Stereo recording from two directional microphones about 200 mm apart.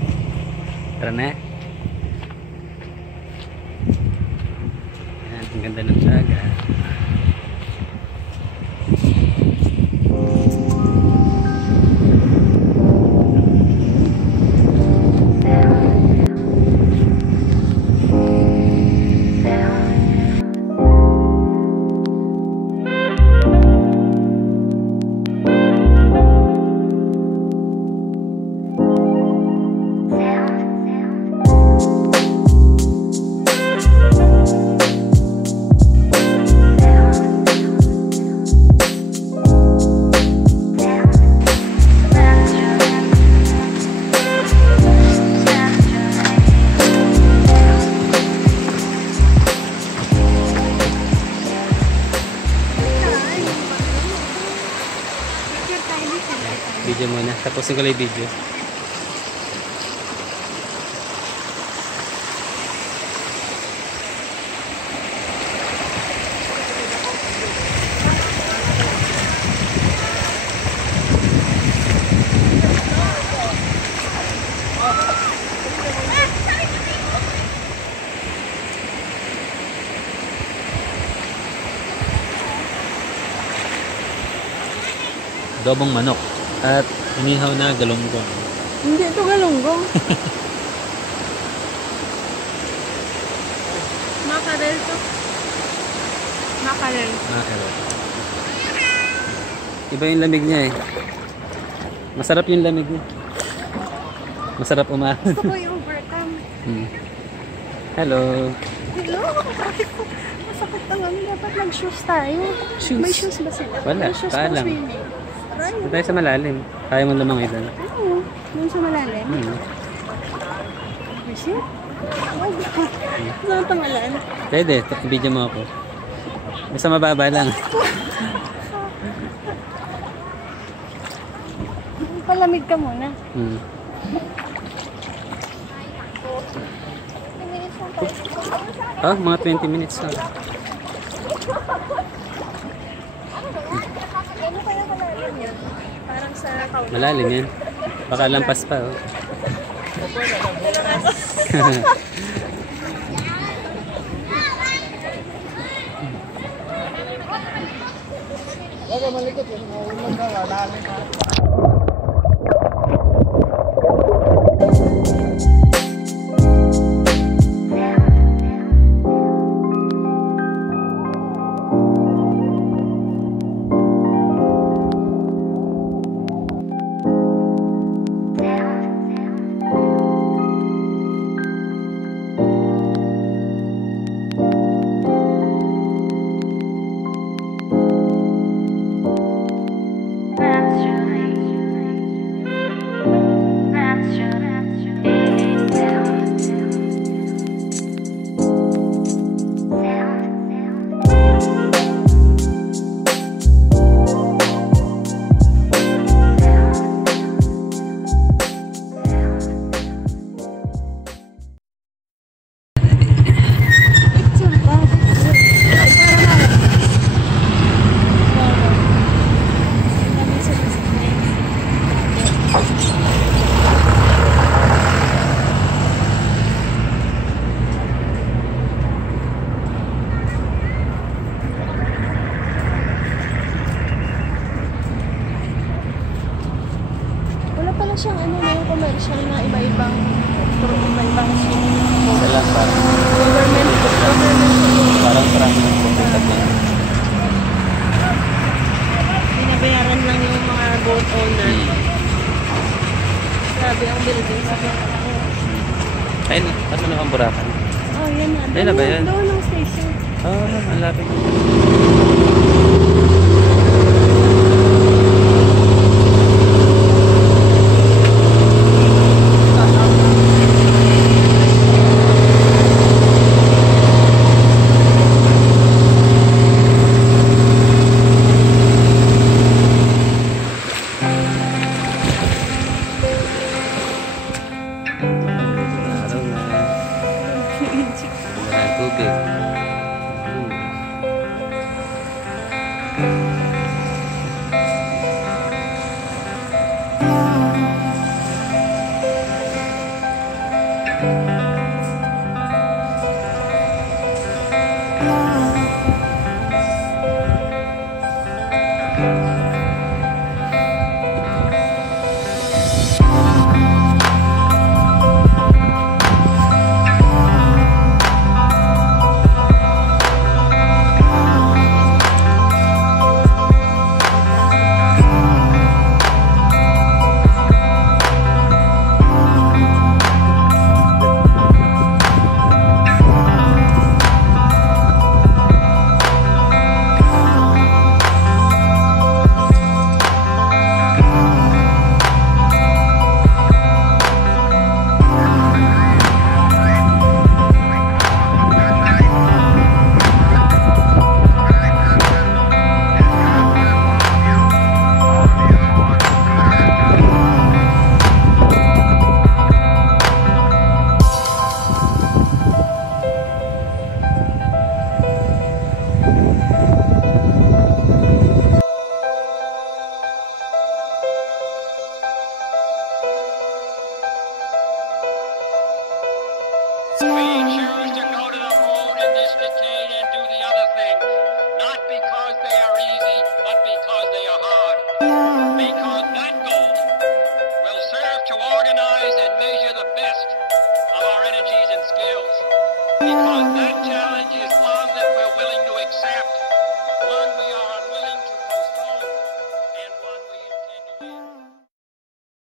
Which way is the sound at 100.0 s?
15° right (ahead or behind).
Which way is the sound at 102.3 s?
25° right (ahead or behind).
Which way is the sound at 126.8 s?
15° right (ahead or behind).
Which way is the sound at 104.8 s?
25° right (ahead or behind).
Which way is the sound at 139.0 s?
15° right (ahead or behind).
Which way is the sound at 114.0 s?
10° right (ahead or behind).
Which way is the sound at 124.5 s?
20° right (ahead or behind).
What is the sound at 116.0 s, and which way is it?
Speech, 5° right (ahead or behind).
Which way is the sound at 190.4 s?
Centre (ahead or behind).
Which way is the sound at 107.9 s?
15° right (ahead or behind).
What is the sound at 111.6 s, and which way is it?
A woman's voice, 10° left (ahead or behind).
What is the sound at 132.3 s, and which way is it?
Speech, 15° left (ahead or behind).